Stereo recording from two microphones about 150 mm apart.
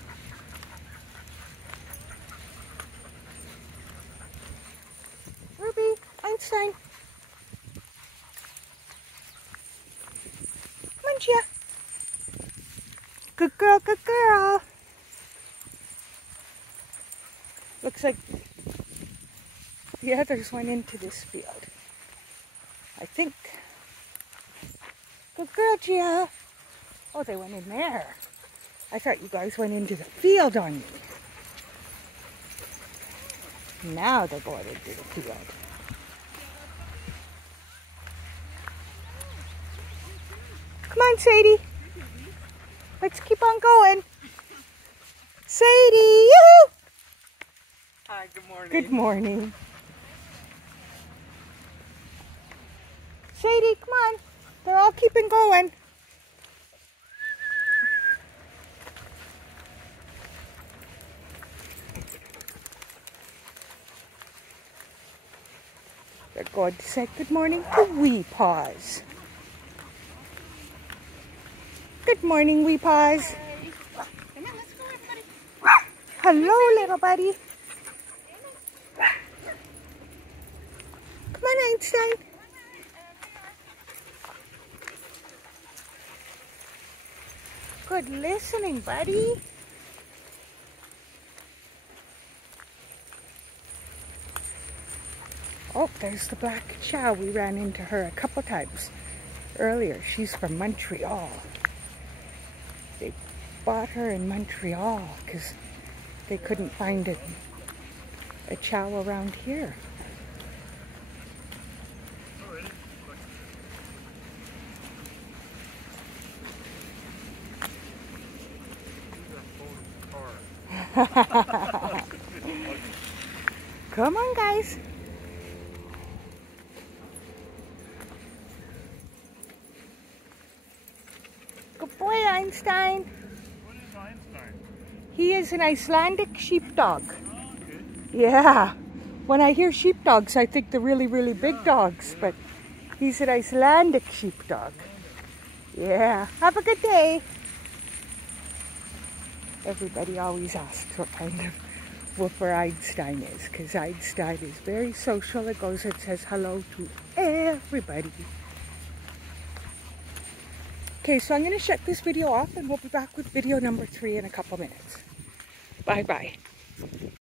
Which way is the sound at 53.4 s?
40° right (ahead or behind).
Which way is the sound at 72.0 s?
20° right (ahead or behind).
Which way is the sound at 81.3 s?
20° right (ahead or behind).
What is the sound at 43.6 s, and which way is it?
Speech, 20° right (ahead or behind).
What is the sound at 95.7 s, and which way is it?
Speech, 25° right (ahead or behind).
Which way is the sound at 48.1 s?
15° left (ahead or behind).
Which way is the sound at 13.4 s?
15° right (ahead or behind).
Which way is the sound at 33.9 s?
25° right (ahead or behind).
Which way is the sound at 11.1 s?
35° right (ahead or behind).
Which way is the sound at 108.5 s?
20° right (ahead or behind).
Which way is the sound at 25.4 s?
25° right (ahead or behind).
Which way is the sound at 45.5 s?
25° right (ahead or behind).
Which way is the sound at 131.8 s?
15° right (ahead or behind).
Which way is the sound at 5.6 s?
30° right (ahead or behind).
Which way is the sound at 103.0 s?
15° right (ahead or behind).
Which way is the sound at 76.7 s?
20° right (ahead or behind).